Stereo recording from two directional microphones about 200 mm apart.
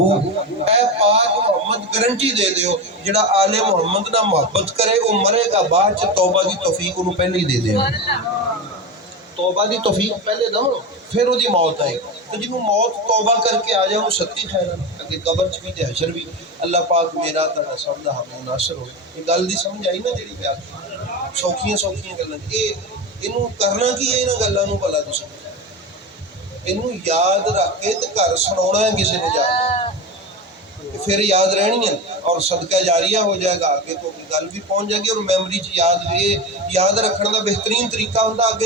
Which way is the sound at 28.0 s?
30° right (ahead or behind).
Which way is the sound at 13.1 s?
30° right (ahead or behind).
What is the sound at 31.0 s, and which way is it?
A man's voice, 30° right (ahead or behind).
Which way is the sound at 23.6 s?
30° right (ahead or behind).